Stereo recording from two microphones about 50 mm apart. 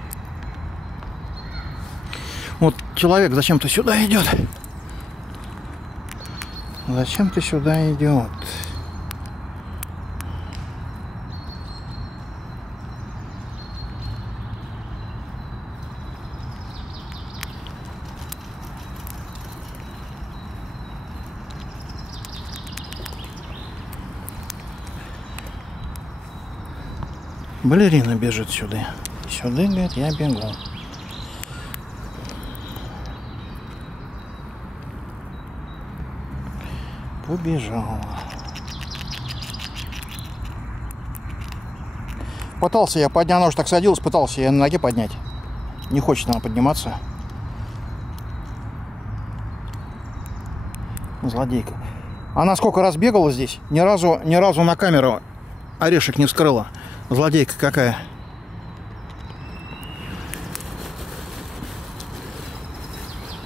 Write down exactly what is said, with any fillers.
Вот человек зачем-то сюда идет. Зачем ты сюда идет? Балерина бежит сюда. Сюда, говорит, я бегу. Побежала. Пытался я поднять, она уже так садилась, пытался я на ноге поднять. Не хочет она подниматься. Злодейка. Она сколько раз бегала здесь, ни разу, ни разу на камеру орешек не вскрыла. Злодейка какая.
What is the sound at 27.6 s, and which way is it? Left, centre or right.
Speech, centre.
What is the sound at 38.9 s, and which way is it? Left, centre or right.
Bird, centre.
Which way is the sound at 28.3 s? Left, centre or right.
Centre.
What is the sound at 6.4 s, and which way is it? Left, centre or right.
Speech, centre.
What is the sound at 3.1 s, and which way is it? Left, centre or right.
Speech, left.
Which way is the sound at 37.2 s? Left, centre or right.
Centre.